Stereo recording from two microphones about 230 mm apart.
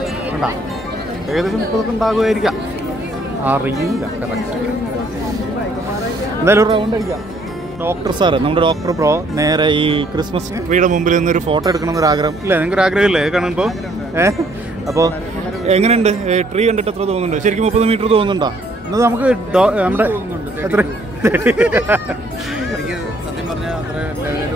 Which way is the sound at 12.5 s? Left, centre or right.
Centre.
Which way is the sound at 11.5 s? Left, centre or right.
Centre.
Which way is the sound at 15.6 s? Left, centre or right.
Right.